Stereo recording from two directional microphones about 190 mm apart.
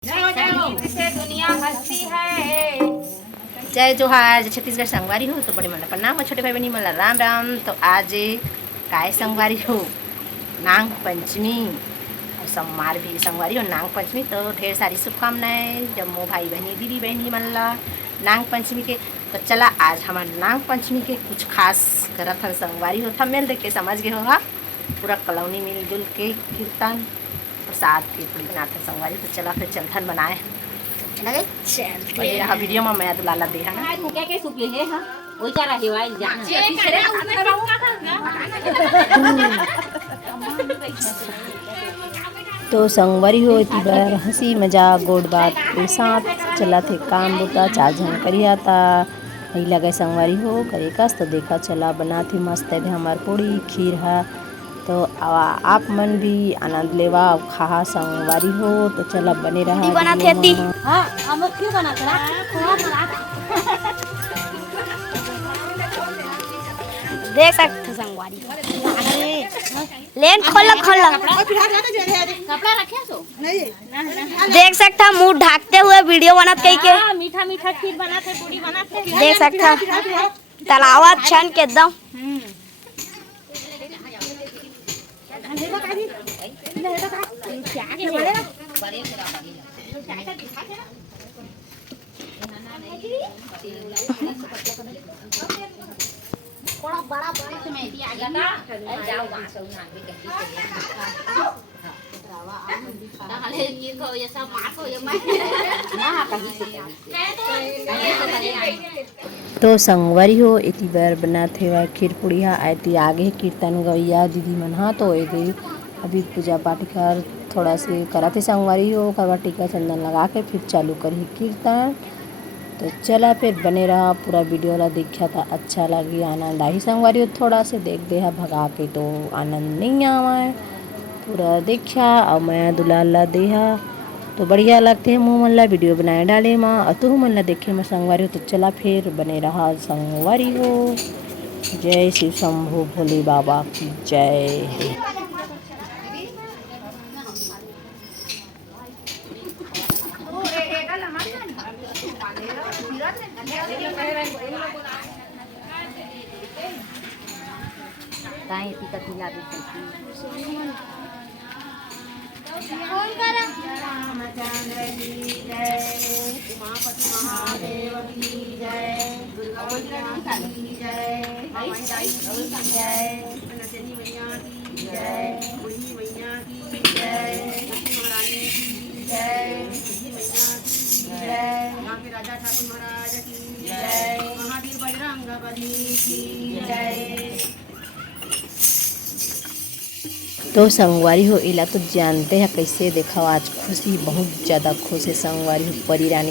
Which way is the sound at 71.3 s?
50° right (ahead or behind).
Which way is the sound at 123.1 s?
25° left (ahead or behind).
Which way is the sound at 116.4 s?
20° left (ahead or behind).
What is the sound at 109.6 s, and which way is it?
Speech, 40° left (ahead or behind).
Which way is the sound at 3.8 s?
Centre (ahead or behind).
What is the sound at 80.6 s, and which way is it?
A woman's voice, centre (ahead or behind).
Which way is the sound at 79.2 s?
Centre (ahead or behind).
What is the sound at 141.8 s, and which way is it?
Speech, 30° left (ahead or behind).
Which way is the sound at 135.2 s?
25° left (ahead or behind).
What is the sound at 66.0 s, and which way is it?
Music, centre (ahead or behind).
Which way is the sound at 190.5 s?
30° left (ahead or behind).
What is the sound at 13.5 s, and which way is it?
Speech, 5° right (ahead or behind).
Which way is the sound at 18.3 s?
10° right (ahead or behind).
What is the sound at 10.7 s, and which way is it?
A woman's voice, 5° right (ahead or behind).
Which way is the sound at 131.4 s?
25° left (ahead or behind).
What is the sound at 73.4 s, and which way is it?
Speech, 60° right (ahead or behind).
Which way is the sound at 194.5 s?
25° left (ahead or behind).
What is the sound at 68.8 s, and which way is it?
Speech, 35° right (ahead or behind).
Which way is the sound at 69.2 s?
35° right (ahead or behind).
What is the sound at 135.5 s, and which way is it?
Speech, 40° left (ahead or behind).